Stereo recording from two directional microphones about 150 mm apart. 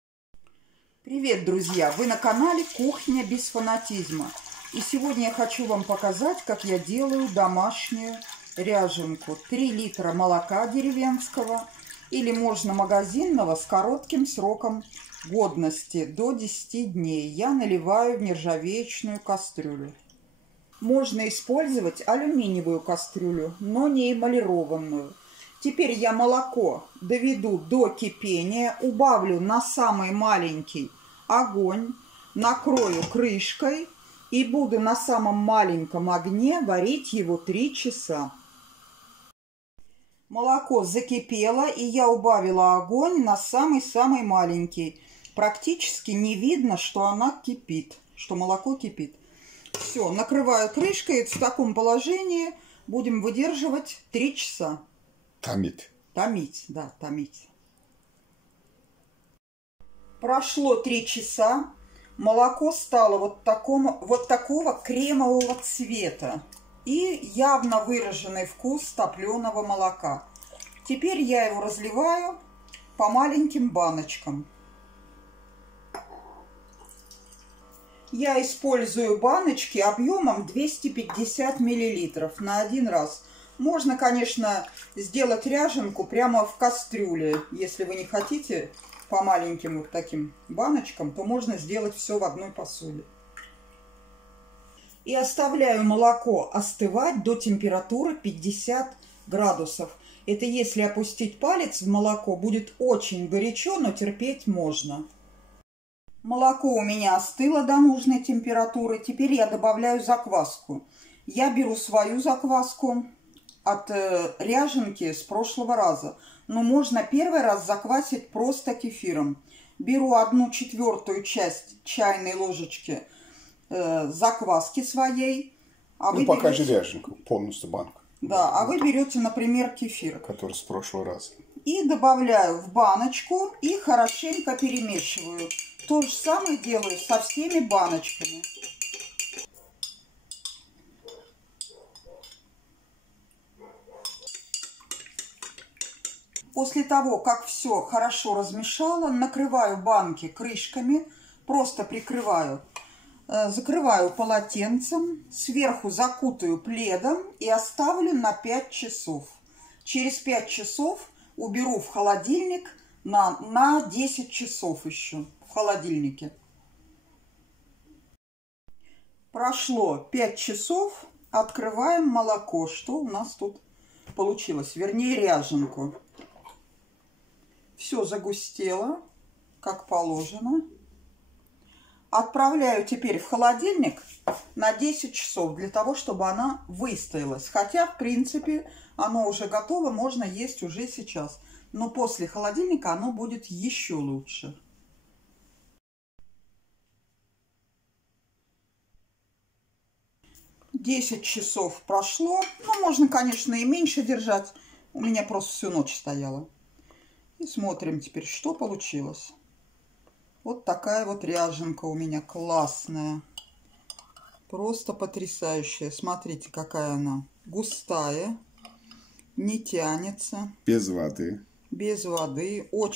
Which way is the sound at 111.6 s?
10° right (ahead or behind).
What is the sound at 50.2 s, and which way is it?
Speech, 90° right.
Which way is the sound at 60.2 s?
5° right (ahead or behind).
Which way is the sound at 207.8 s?
5° right (ahead or behind).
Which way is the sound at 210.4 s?
5° right (ahead or behind).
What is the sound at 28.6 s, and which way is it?
Speech, 50° right (ahead or behind).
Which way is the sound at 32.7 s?
50° right (ahead or behind).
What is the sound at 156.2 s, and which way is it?
Speech, 10° right (ahead or behind).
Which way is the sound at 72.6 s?
15° right (ahead or behind).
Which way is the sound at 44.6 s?
80° right.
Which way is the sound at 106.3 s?
10° right (ahead or behind).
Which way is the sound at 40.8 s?
85° right.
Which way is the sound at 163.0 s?
10° right (ahead or behind).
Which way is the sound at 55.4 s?
5° right (ahead or behind).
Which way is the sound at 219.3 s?
5° right (ahead or behind).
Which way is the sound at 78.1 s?
5° right (ahead or behind).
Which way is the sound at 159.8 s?
10° right (ahead or behind).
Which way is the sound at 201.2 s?
5° right (ahead or behind).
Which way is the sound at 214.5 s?
5° right (ahead or behind).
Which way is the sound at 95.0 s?
55° right (ahead or behind).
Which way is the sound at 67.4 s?
15° right (ahead or behind).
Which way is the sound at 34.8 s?
45° right (ahead or behind).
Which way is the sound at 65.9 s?
15° right (ahead or behind).